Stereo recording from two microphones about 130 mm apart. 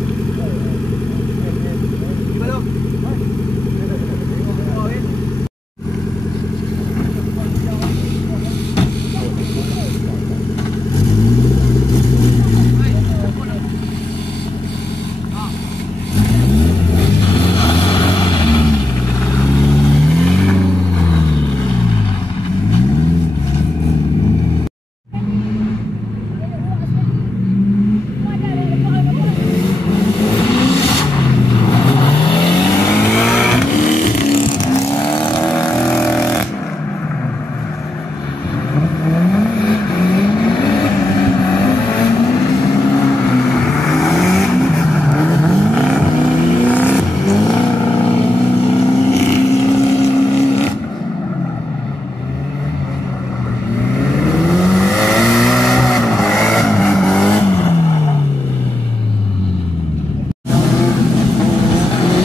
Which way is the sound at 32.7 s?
20° left (ahead or behind).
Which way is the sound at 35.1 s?
35° left (ahead or behind).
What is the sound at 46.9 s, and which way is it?
Vehicle, centre (ahead or behind).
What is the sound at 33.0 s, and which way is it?
Vehicle, 10° left (ahead or behind).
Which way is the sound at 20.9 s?
10° left (ahead or behind).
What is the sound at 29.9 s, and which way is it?
Vehicle, 35° left (ahead or behind).